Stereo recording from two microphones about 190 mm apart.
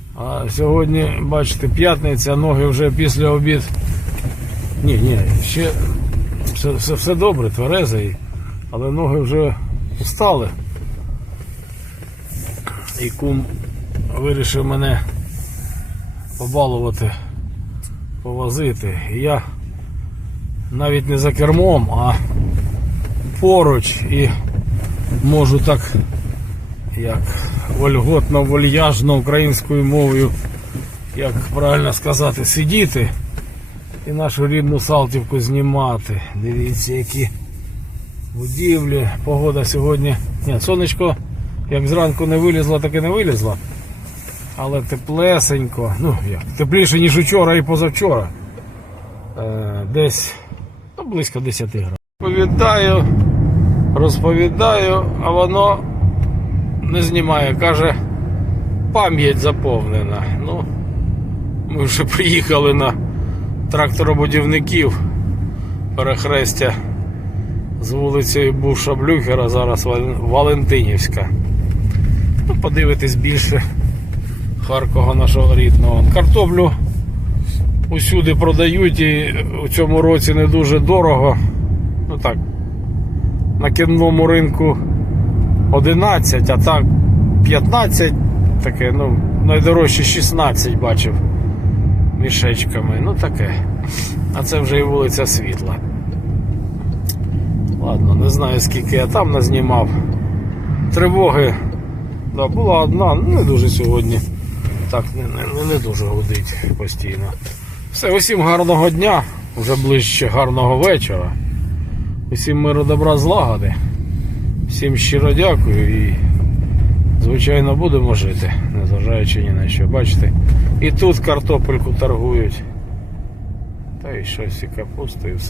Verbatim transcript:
А сьогодні, бачите, п'ятниця, ноги вже після обід. Ні, ні, ще все, все, все добре, тверезий, але ноги вже устали. І кум вирішив мене побалувати, повозити. І я навіть не за кермом, а поруч, і можу так, як вольготно, вольяжно українською мовою, як правильно сказати, сидіти і нашу рідну Салтівку знімати. Дивіться, які будівлі. Погода сьогодні, ні, сонечко як зранку не вилізло, так і не вилізло, але теплесенько, ну як, тепліше ніж учора і позавчора, е, десь ну, близько десять градусів. Розповідаю, розповідаю, а воно не знімає, каже, пам'ять заповнена. Ну, ми вже приїхали на тракторобудівників, перехрестя з вулицею Буша-Блюхера, зараз Валентинівська. Ну, подивитись більше Харкова нашого рідного. Картоплю усюди продають і у цьому році не дуже дорого. Ну так, на кінному ринку одинадцять, а так п'ятнадцять, таке, ну, найдорожче шістнадцять бачив мішечками, ну таке. А це вже і вулиця Світла. Ладно, не знаю скільки я там назнімав. Тривоги, да, була одна, не дуже сьогодні, так, не, не, не дуже гудить постійно. Все, усім гарного дня, вже ближче гарного вечора. Усім миру, добра, злагоди. Всім щиро дякую і, звичайно, будемо жити, незважаючи ні на що. Бачите, і тут картопельку торгують. Та й щось, і капусту, і все.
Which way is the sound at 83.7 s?
15° left (ahead or behind).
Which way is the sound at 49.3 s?
15° left (ahead or behind).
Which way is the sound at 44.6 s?
10° left (ahead or behind).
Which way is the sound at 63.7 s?
10° left (ahead or behind).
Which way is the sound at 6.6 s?
10° left (ahead or behind).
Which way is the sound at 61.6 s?
5° left (ahead or behind).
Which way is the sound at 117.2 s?
5° left (ahead or behind).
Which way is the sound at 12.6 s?
15° left (ahead or behind).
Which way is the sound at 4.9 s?
15° left (ahead or behind).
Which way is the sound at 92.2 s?
10° left (ahead or behind).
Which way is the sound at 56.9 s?
5° left (ahead or behind).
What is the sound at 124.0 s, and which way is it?
Speech, 10° left (ahead or behind).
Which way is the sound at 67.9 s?
10° left (ahead or behind).